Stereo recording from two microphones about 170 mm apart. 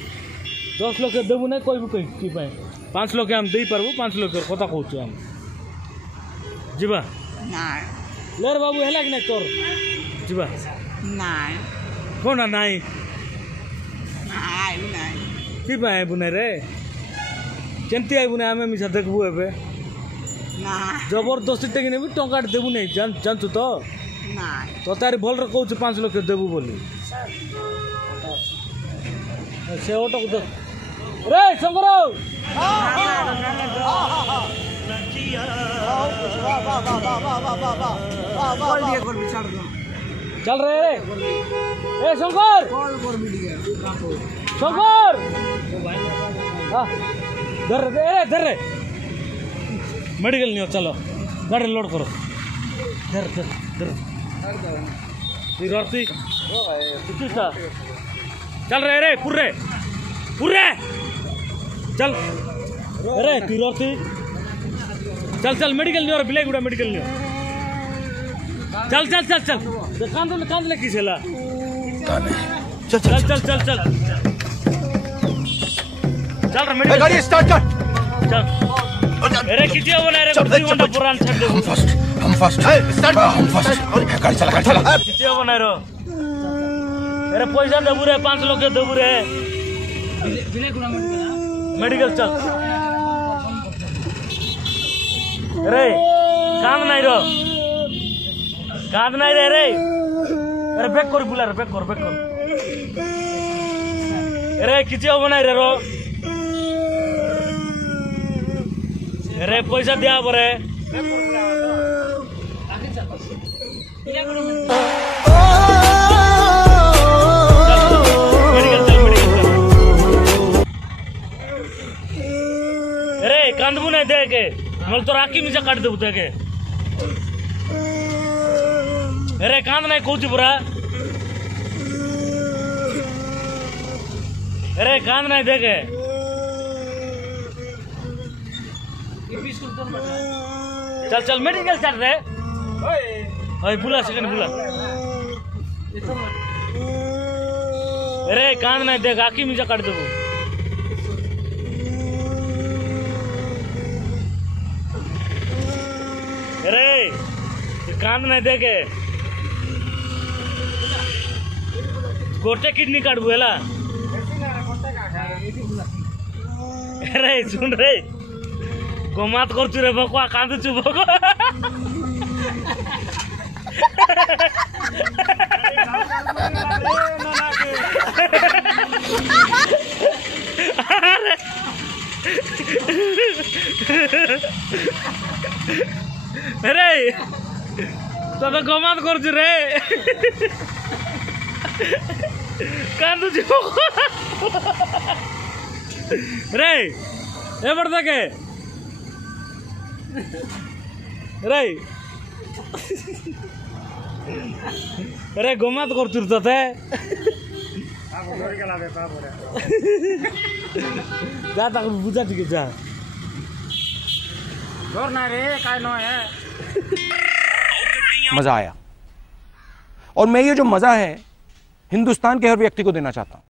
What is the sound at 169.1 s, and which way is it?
A man's voice, 5° left (ahead or behind).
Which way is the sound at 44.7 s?
20° right (ahead or behind).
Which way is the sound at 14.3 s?
Centre (ahead or behind).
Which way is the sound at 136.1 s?
25° right (ahead or behind).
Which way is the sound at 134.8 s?
10° left (ahead or behind).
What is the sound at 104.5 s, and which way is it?
A man's voice, 10° left (ahead or behind).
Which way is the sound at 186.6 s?
Centre (ahead or behind).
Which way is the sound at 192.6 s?
10° left (ahead or behind).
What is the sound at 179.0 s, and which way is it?
Children playing, centre (ahead or behind).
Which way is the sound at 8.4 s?
35° left (ahead or behind).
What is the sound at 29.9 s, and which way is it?
A man's voice, 10° right (ahead or behind).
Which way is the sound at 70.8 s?
15° left (ahead or behind).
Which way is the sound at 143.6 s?
Centre (ahead or behind).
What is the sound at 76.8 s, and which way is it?
Speech, centre (ahead or behind).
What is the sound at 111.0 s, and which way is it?
Speech, 45° right (ahead or behind).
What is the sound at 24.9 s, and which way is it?
Speech, 20° left (ahead or behind).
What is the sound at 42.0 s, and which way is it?
A man's voice, 10° right (ahead or behind).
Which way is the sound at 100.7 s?
10° right (ahead or behind).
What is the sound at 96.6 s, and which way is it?
A man's voice, centre (ahead or behind).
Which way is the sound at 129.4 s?
10° left (ahead or behind).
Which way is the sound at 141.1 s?
5° left (ahead or behind).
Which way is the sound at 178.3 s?
Centre (ahead or behind).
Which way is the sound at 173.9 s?
25° left (ahead or behind).